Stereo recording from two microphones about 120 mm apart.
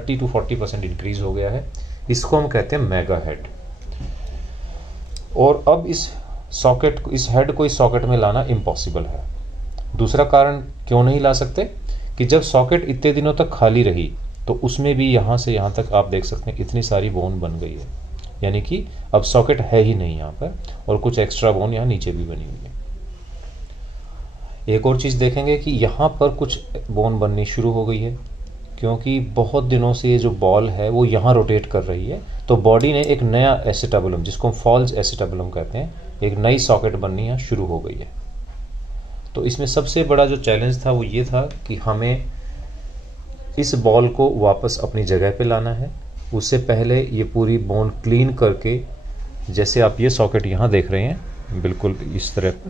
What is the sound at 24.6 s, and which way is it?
Speech, 50° right (ahead or behind).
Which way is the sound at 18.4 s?
55° right (ahead or behind).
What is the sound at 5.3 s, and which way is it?
Speech, 50° right (ahead or behind).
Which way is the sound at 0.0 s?
50° right (ahead or behind).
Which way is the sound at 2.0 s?
25° right (ahead or behind).